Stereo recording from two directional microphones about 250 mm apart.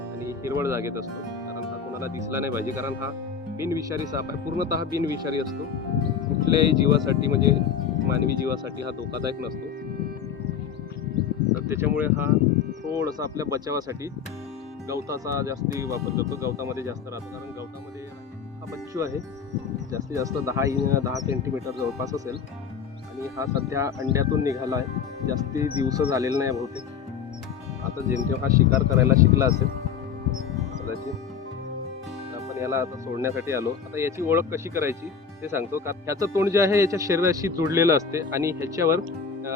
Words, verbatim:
आणि हिरवळ जागेत असतो, कारण हा कोणाला दिसला नाही पाहिजे, कारण हा बिनविषारी साप आहे, पूर्णतः बिनविषारी असतो. कुठल्याही जीवासाठी म्हणजे मानवी जीवासाठी हा धोकादायक नसतो. तर त्याच्यामुळे हा थोडासा आपल्या बचावासाठी गवताचा जास्ती वापर करतो, गवतामध्ये जास्त राहतो. कारण गवतामध्ये हा बच्चू आहे, जास्तीत जास्त दहा दहा सेंटीमीटर जवळपास असेल आणि हा सध्या अंड्यातून निघाला आहे, जास्ती दिवस झालेला नाही बहुतेक. आता जेमतेम हा शिकार करायला शिकला असेल कदाचित. आपण याला आता सोडण्यासाठी आलो. आता याची ओळख कशी करायची ते सांगतो. का ह्याचं तोंड जे आहे याच्या शरीराशी जोडलेलं असते आणि ह्याच्यावर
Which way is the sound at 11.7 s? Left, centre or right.
Centre.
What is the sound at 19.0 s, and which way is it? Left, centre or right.
Speech, centre.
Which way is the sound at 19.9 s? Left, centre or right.
Centre.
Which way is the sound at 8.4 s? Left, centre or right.
Centre.